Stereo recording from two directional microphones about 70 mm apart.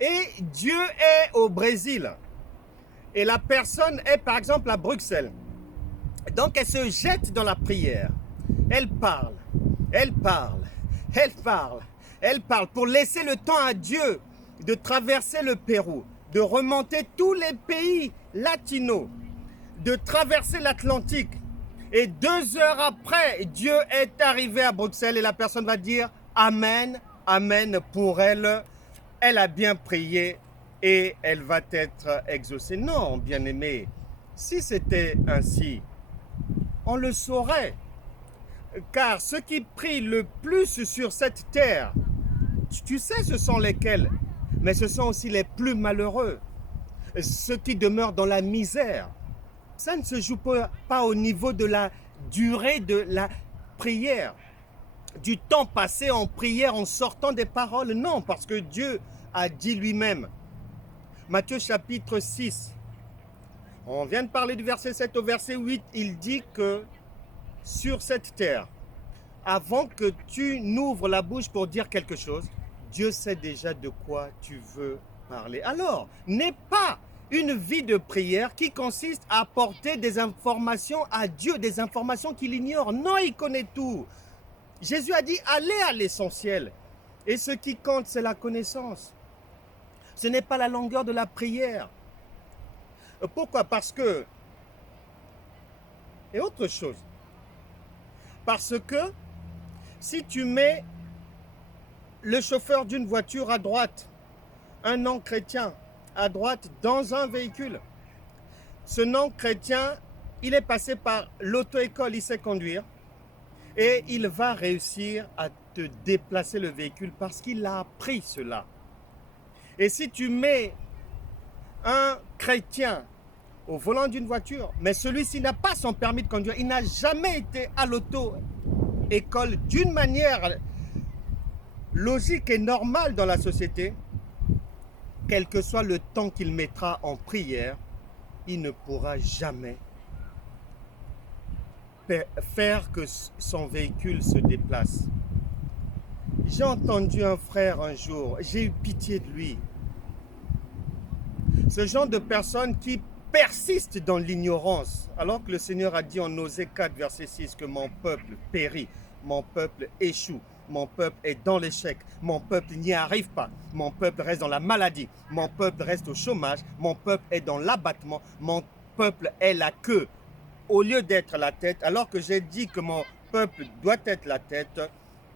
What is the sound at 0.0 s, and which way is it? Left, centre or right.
A man's voice, left.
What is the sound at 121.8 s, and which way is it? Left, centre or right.
Speech, left.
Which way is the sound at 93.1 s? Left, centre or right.
Left.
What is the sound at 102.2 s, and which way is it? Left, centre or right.
Speech, left.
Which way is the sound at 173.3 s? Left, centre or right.
Left.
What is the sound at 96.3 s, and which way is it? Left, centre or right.
Speech, left.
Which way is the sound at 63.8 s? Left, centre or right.
Left.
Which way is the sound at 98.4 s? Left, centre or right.
Left.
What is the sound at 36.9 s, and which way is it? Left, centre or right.
Speech, left.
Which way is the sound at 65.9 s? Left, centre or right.
Left.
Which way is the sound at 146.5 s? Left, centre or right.
Left.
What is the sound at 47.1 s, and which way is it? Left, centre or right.
Speech, left.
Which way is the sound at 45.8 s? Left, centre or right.
Left.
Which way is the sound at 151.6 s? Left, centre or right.
Left.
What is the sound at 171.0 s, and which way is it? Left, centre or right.
Speech, left.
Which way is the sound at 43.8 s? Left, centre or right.
Left.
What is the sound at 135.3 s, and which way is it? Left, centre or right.
Speech, left.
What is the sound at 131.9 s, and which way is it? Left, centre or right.
Speech, left.